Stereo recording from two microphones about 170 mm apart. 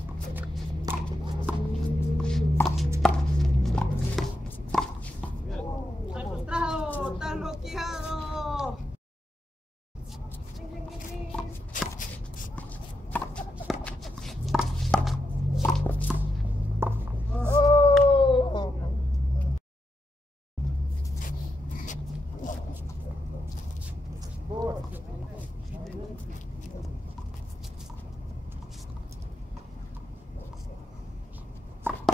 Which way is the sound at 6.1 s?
5° right (ahead or behind).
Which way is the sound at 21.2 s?
50° left (ahead or behind).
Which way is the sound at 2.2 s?
5° left (ahead or behind).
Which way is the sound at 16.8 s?
15° right (ahead or behind).